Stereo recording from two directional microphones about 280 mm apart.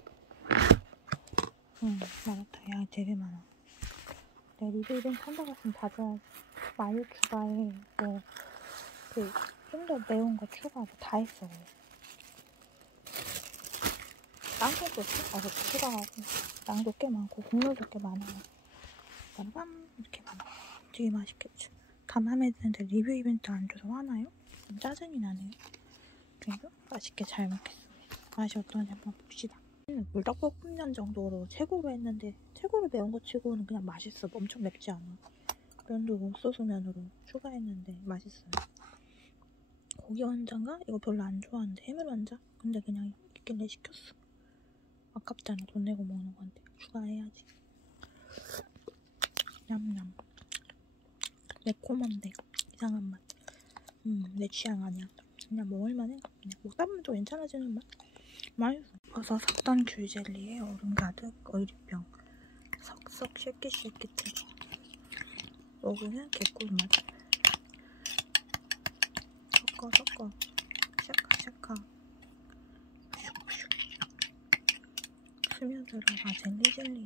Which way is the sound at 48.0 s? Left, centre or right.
Right.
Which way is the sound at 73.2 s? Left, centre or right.
Centre.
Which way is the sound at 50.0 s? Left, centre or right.
Centre.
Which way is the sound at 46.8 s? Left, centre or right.
Centre.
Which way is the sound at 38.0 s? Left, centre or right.
Centre.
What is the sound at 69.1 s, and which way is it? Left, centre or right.
Typing, centre.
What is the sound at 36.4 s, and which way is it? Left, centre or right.
Speech, centre.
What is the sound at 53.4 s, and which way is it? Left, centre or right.
Speech, centre.